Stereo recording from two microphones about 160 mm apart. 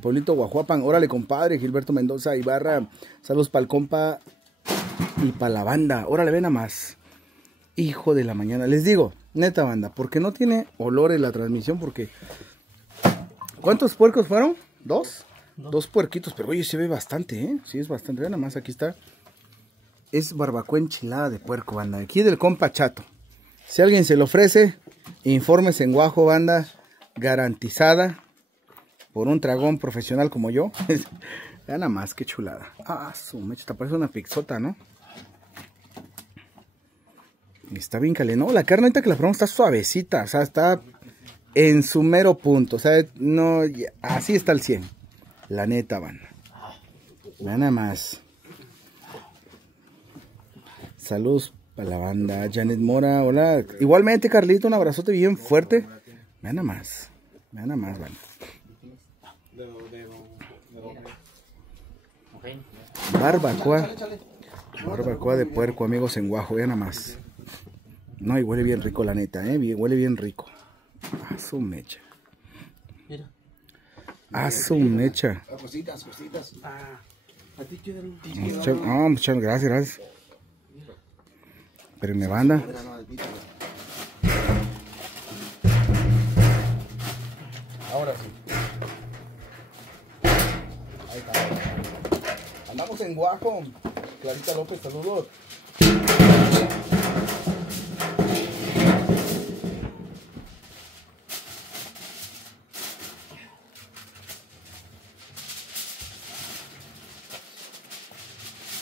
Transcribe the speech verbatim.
Pueblito Guajuapan, órale compadre, Gilberto Mendoza Ibarra, saludos para el compa y para la banda, órale, ven a más. Hijo de la mañana, les digo, neta banda, porque no tiene olor en la transmisión, porque... ¿Cuántos puercos fueron? ¿Dos? Dos, Dos puerquitos, pero oye, se ve bastante, ¿eh? Sí, es bastante, vean nada más, aquí está. Es barbacoa enchilada de puerco, banda, aquí del compa Chato. Si alguien se lo ofrece, informes en Guajo, banda, garantizada por un dragón profesional como yo. Vean nada más, qué chulada. Ah, su mecha, te parece una pixota, ¿no? Está bien caliente. No, la carne ahorita que la probamos está suavecita, o sea, está en su mero punto. O sea, no, así está el cien. La neta, banda. Vean nada más. Saludos para la banda. Janet Mora, hola. Igualmente, Carlito, un abrazote bien fuerte. Vean nada más. Vean nada más, banda. Barbacoa. Barbacoa de puerco, amigos, en Guajo. Vean nada más. No, y huele bien rico, la neta, ¿eh? Huele bien rico. A su mecha. A su mecha. Cositas, cositas. A ti quieren. No, muchas gracias, gracias. Pero me banda. Ahora sí. Ahí está. Andamos en Guajo. Clarita López, saludos.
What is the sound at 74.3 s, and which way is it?
Speech, 15° right (ahead or behind).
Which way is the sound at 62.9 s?
20° right (ahead or behind).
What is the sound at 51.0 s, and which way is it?
Speech, 35° right (ahead or behind).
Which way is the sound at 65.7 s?
5° right (ahead or behind).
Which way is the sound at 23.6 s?
30° right (ahead or behind).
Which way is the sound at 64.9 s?
15° right (ahead or behind).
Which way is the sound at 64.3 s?
5° right (ahead or behind).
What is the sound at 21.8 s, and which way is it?
Speech, 20° right (ahead or behind).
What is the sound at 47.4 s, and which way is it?
Speech, 25° right (ahead or behind).